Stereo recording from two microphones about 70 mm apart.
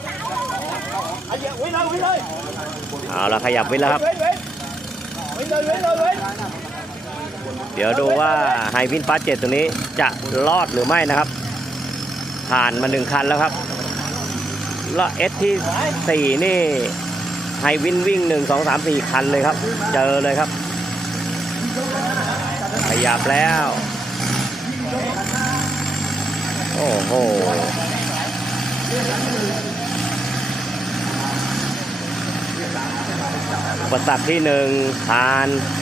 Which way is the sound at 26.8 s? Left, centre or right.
Centre.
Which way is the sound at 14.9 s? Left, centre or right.
Centre.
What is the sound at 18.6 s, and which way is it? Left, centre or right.
Speech, centre.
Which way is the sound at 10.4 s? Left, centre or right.
Left.